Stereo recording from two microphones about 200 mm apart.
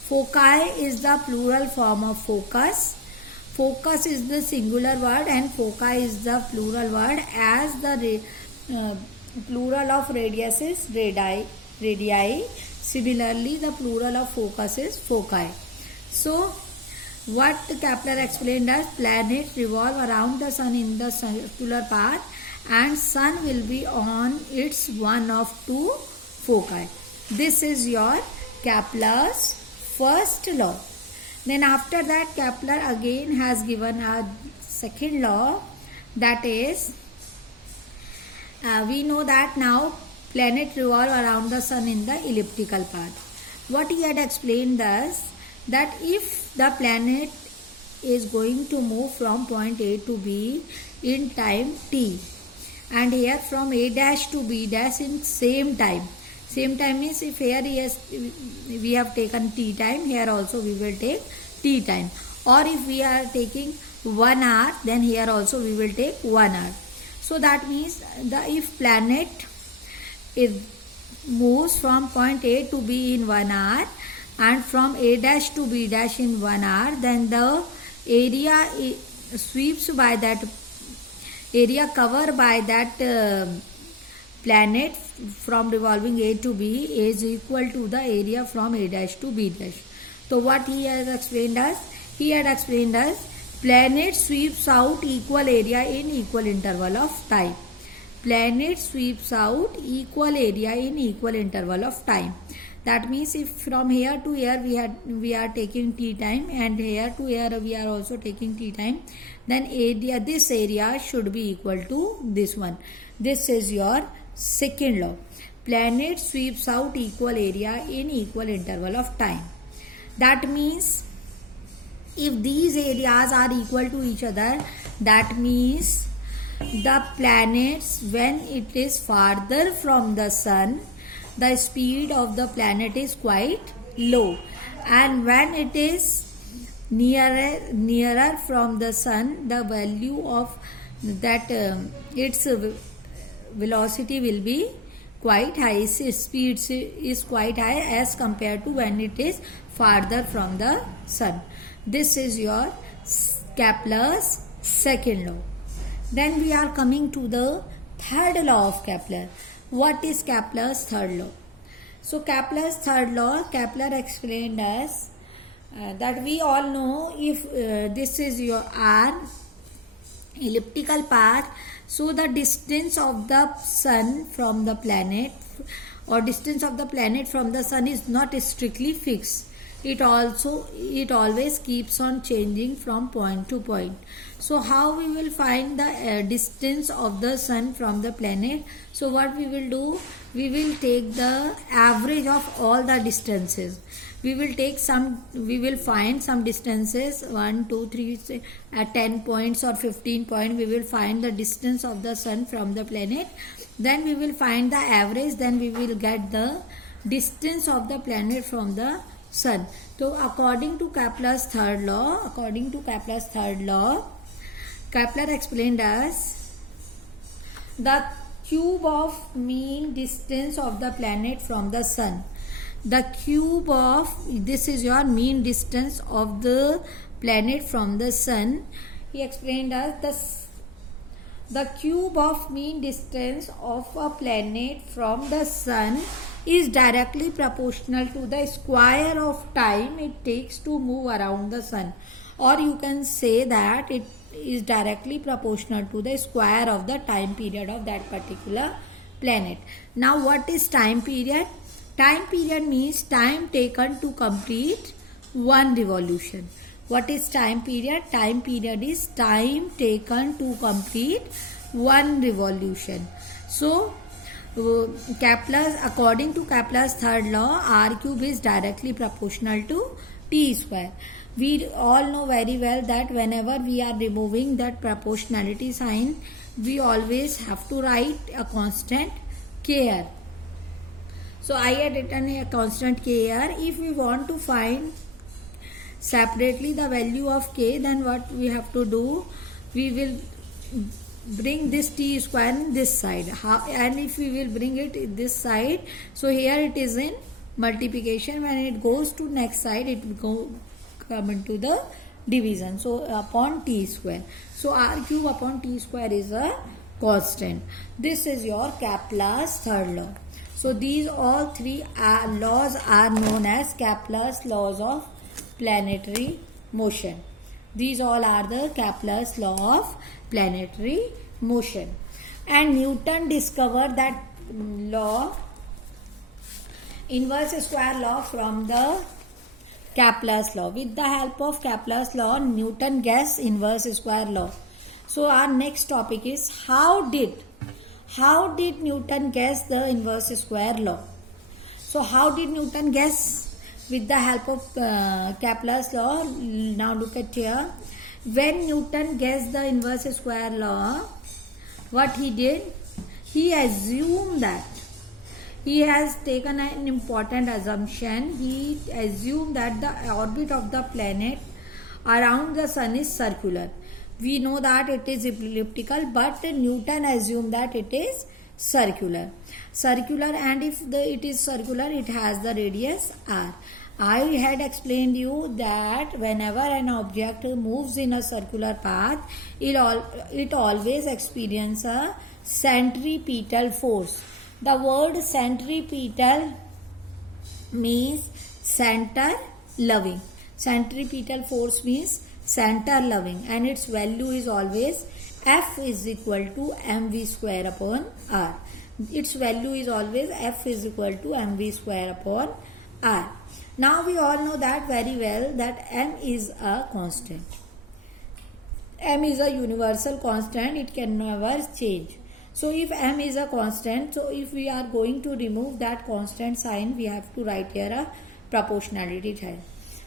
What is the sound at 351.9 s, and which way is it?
A woman's voice, 45° left (ahead or behind).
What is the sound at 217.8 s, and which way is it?
A woman's voice, 35° left (ahead or behind).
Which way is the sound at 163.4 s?
45° left (ahead or behind).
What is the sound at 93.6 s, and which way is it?
A woman's voice, 45° left (ahead or behind).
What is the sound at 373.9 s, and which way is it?
A woman's voice, 40° left (ahead or behind).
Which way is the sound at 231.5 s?
45° left (ahead or behind).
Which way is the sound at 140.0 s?
50° left (ahead or behind).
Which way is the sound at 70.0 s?
50° left (ahead or behind).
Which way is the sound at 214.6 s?
50° left (ahead or behind).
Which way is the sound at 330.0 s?
35° left (ahead or behind).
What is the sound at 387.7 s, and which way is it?
A woman's voice, 40° left (ahead or behind).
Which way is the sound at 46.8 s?
45° left (ahead or behind).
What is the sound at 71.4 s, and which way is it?
A woman's voice, 50° left (ahead or behind).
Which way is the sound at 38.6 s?
45° left (ahead or behind).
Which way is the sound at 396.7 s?
40° left (ahead or behind).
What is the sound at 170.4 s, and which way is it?
A woman's voice, 50° left (ahead or behind).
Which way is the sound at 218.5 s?
50° left (ahead or behind).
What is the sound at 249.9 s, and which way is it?
A woman's voice, 50° left (ahead or behind).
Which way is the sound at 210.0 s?
55° left (ahead or behind).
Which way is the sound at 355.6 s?
50° left (ahead or behind).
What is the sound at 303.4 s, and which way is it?
A woman's voice, 45° left (ahead or behind).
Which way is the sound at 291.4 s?
50° left (ahead or behind).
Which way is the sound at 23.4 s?
50° left (ahead or behind).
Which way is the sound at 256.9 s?
40° left (ahead or behind).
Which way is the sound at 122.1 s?
50° left (ahead or behind).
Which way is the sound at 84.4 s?
45° left (ahead or behind).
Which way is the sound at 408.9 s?
40° left (ahead or behind).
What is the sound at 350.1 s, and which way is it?
A woman's voice, 50° left (ahead or behind).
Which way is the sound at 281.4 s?
50° left (ahead or behind).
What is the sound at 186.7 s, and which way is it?
A woman's voice, 50° left (ahead or behind).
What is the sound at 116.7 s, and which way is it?
A woman's voice, 45° left (ahead or behind).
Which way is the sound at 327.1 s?
40° left (ahead or behind).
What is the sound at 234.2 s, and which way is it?
A woman's voice, 45° left (ahead or behind).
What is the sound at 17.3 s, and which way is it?
A woman's voice, 45° left (ahead or behind).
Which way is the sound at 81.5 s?
50° left (ahead or behind).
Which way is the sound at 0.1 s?
45° left (ahead or behind).